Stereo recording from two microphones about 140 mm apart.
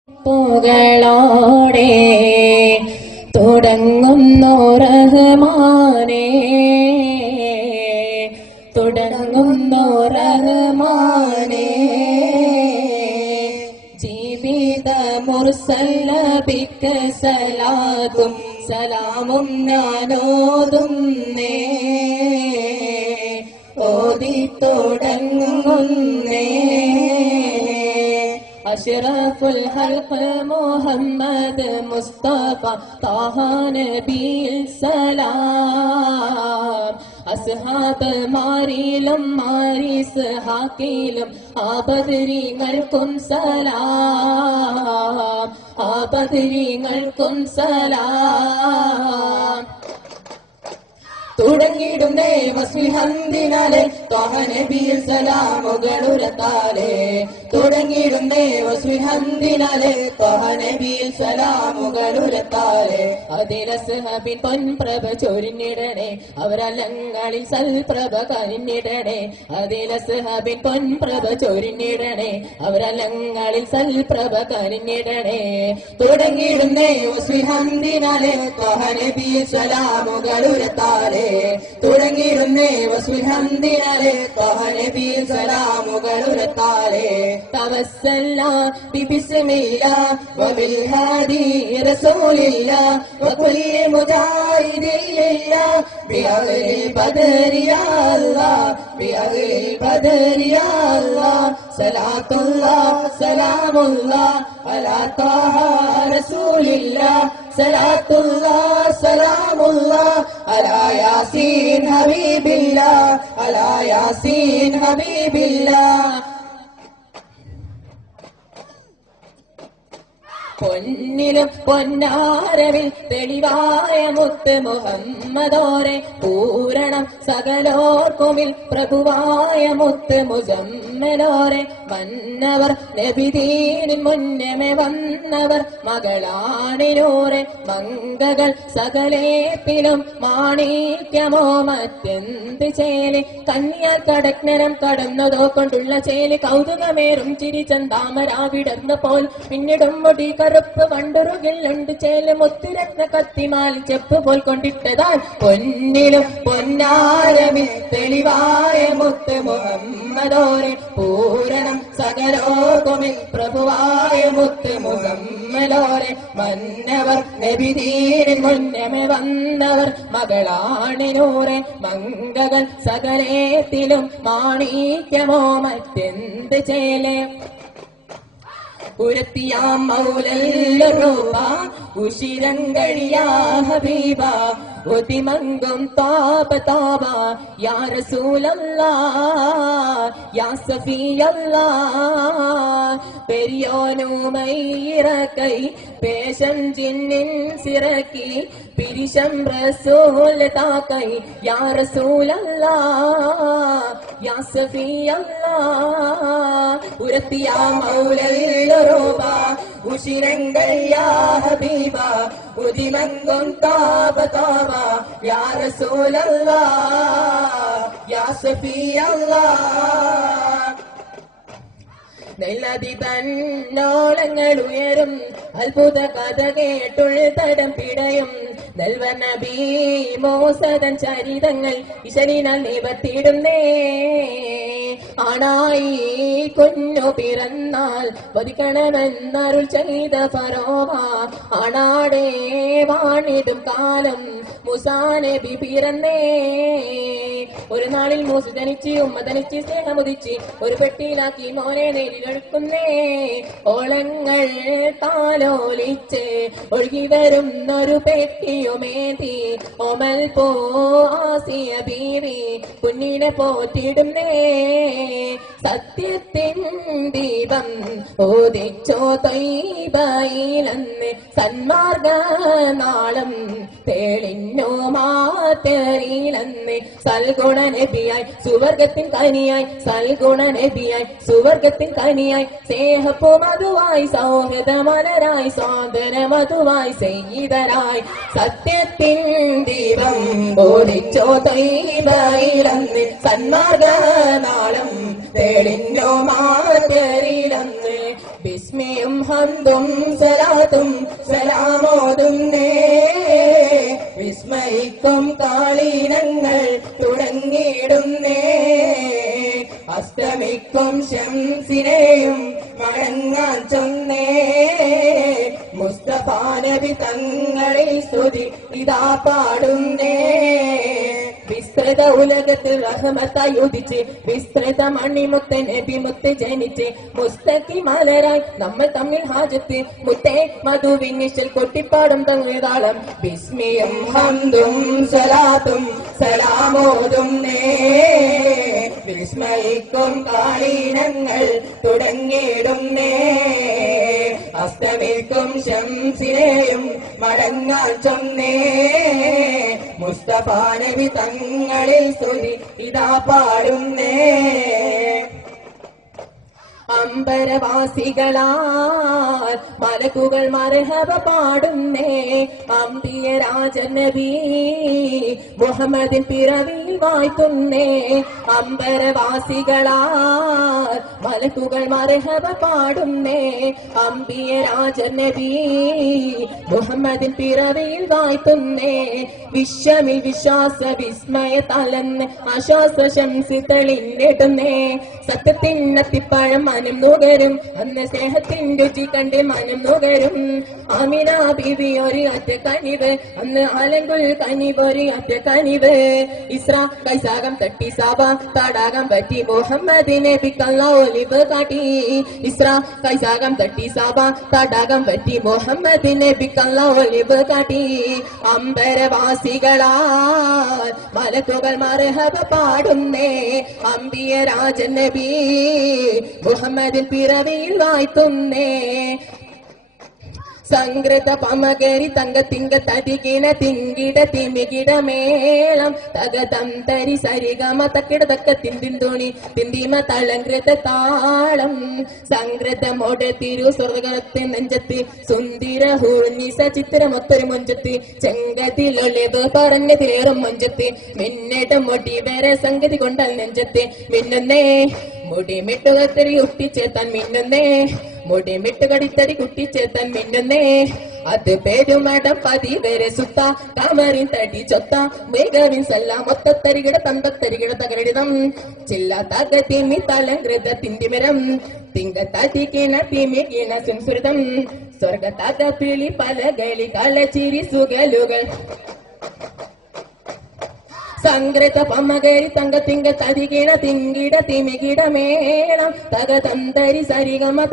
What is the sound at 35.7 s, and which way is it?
Mantra, 40° right (ahead or behind).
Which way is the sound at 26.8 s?
60° right (ahead or behind).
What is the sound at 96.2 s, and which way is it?
Music, 35° right (ahead or behind).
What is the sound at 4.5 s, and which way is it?
Music, 35° right (ahead or behind).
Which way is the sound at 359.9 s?
45° right (ahead or behind).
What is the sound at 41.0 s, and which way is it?
Mantra, 40° right (ahead or behind).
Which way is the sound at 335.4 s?
45° right (ahead or behind).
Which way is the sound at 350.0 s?
50° right (ahead or behind).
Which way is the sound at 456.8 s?
30° right (ahead or behind).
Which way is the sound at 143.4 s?
45° right (ahead or behind).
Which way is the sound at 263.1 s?
40° right (ahead or behind).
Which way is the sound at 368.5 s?
55° right (ahead or behind).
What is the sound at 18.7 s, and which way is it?
Music, 35° right (ahead or behind).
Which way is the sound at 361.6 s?
45° right (ahead or behind).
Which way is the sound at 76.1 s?
35° right (ahead or behind).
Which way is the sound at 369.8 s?
45° right (ahead or behind).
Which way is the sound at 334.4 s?
35° right (ahead or behind).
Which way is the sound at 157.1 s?
35° right (ahead or behind).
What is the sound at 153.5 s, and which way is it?
Speech, 40° right (ahead or behind).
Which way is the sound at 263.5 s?
40° right (ahead or behind).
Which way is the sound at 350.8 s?
35° right (ahead or behind).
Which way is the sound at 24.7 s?
35° right (ahead or behind).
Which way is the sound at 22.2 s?
35° right (ahead or behind).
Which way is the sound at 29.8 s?
40° right (ahead or behind).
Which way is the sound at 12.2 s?
30° right (ahead or behind).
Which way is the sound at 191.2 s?
40° right (ahead or behind).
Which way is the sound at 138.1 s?
40° right (ahead or behind).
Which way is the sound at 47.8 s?
35° right (ahead or behind).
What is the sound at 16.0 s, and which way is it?
Music, 35° right (ahead or behind).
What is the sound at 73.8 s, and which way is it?
Chant, 40° right (ahead or behind).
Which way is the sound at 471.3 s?
65° right (ahead or behind).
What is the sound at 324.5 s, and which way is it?
Female singing, 50° right (ahead or behind).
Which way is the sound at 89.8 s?
35° right (ahead or behind).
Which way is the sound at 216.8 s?
35° right (ahead or behind).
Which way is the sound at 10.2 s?
35° right (ahead or behind).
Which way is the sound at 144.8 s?
35° right (ahead or behind).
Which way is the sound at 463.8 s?
60° right (ahead or behind).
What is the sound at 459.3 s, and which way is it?
Music, 35° right (ahead or behind).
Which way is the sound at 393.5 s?
60° right (ahead or behind).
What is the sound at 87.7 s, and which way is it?
Chant, 40° right (ahead or behind).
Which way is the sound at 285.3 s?
45° right (ahead or behind).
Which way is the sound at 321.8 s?
35° right (ahead or behind).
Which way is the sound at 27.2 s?
40° right (ahead or behind).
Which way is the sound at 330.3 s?
40° right (ahead or behind).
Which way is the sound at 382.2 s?
50° right (ahead or behind).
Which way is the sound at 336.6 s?
40° right (ahead or behind).